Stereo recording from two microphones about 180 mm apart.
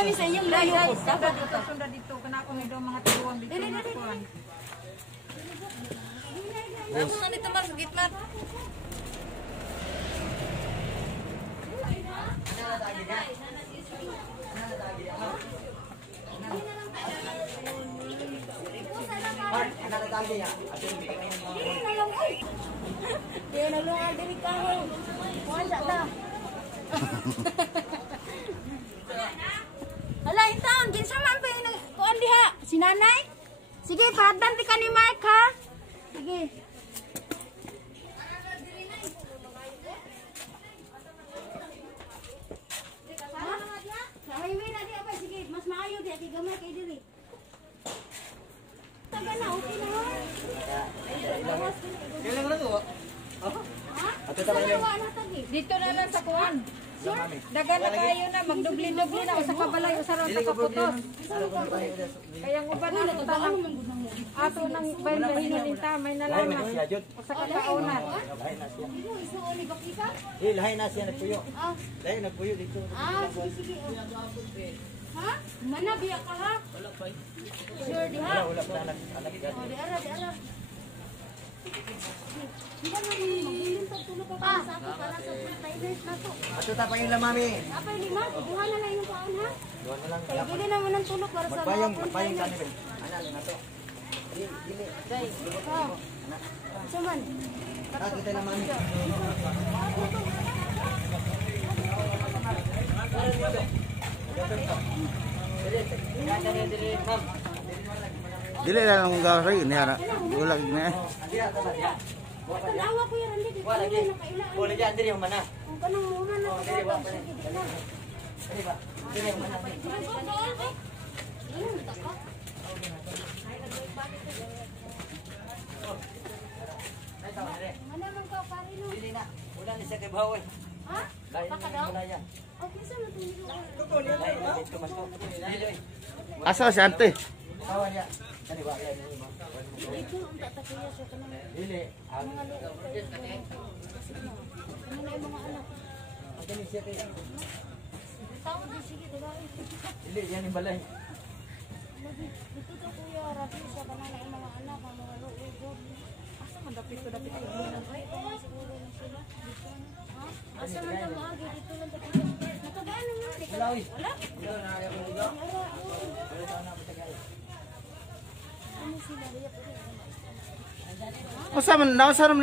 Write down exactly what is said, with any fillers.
Kami sa iyong layo po. Dapat dito, sunda dito. Kana ako may daw mga tiguan dito. Dili, dili. Ako nga dito mas, gitna. Mark, anak tadi ya. Dili na lang oy. Dili na lang diri ka ho. Wala ta. Hala, intang, ginsa man pa yung kuan diha. Si nanay? Sige, pahadan ti ka ni Mark ha. Sige. Ha? Sa highway na di apa, sige, mas maayo di ati gamay kay diri. Taga na, okay na ha. Kailan na to? Ha? Ato ta ba? Dito na lang sa kuan. Daga na kayo na, magdubli-dubli na, usa ka balay, usa ron sa kaputos. Kaya ng uban na, ato nang bayin-bayin na din ta, may nalaman. Usa ka kaunan. Lahay na siya. Eh, lahay na siya, nagpuyo. Lahay, nagpuyo dito. Ah, sige, sige. Ha? Manabiya ka ha? Wala pa eh. Sure, di ha? Wala pa anak. O, di ara, di ara. Di ba namin magbilin to tulog ka pa sa ako para sa diners na to. Ato ta pangin lang mami. Apay lima, duha na lang yung kaon ha. Duha na lang. Kaya dili naman ang tulog para sa magpayong, magpayong kani ben. Ana lang ato. Dili, dili. Dai. Oh. Suman. Ato kita na mami. Dili na lang gawin ni ara. Wala na. Tanawa ko yan dito. Wala lagi. Wala diyan diri mana. Ang kanang muna na. Diri ba? Diri ba? Diri mana. Ayun taka. Ay nagboy bakit ito? Ay tawo dire. Mana man ko pare no. Dili na. Wala ni sa kay bawoy. Ha? Paka daw. Okay sa matulog. Asa si ante? Sawa niya. Kani ba yan ni mo? Ito ang tatakiya sa kanang. Dili. Ang mga mga anak. Ang kani siya kay. Tawo di sige diba? Dili yan yung balay. Dito to kuya rapi sa kanang mga anak ang mga luod. Asa man dapit ko dapit ko. Ay siguro na sila. Dito na. Ha? Asa man ta maagi dito lang dapit. Nakagaan na nga. Wala. Wala. Wala na ayaw mo dito. Wala sana mo tagay. Ano sila riya po? Asa man na sa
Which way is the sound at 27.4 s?
25° right (ahead or behind).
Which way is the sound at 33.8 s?
20° left (ahead or behind).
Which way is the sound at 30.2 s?
5° right (ahead or behind).